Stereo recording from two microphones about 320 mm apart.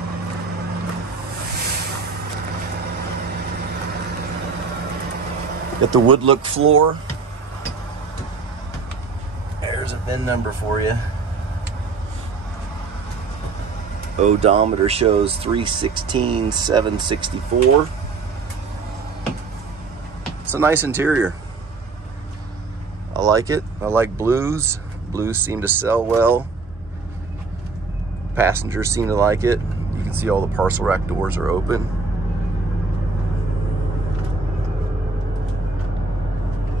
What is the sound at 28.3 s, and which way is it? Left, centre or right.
Speech, centre.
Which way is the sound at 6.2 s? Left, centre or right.
Centre.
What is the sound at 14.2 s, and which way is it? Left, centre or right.
Speech, centre.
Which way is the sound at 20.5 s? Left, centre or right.
Centre.